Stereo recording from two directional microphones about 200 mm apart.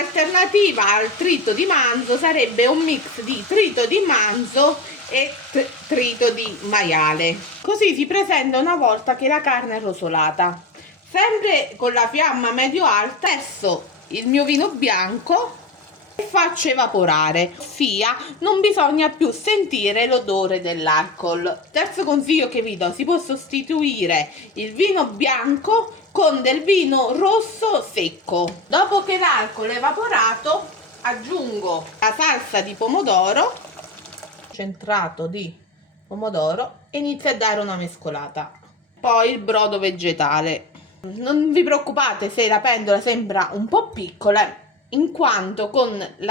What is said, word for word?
L'alternativa al trito di manzo sarebbe un mix di trito di manzo e trito di maiale. Così si presenta una volta che la carne è rosolata. Sempre con la fiamma medio-alta verso il mio vino bianco e faccio evaporare, ossia non bisogna più sentire l'odore dell'alcol. Terzo consiglio che vi do: si può sostituire il vino bianco con del vino rosso secco. Dopo che l'alcol è evaporato, aggiungo la salsa di pomodoro, concentrato di pomodoro, e inizio a dare una mescolata. Poi il brodo vegetale. Non vi preoccupate se la pentola sembra un po' piccola, in quanto con la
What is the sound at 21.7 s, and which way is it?
A woman's voice, 40° left (ahead or behind).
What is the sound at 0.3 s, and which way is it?
A woman's voice, 40° left (ahead or behind).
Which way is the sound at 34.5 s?
20° left (ahead or behind).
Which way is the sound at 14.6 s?
40° left (ahead or behind).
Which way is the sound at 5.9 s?
40° left (ahead or behind).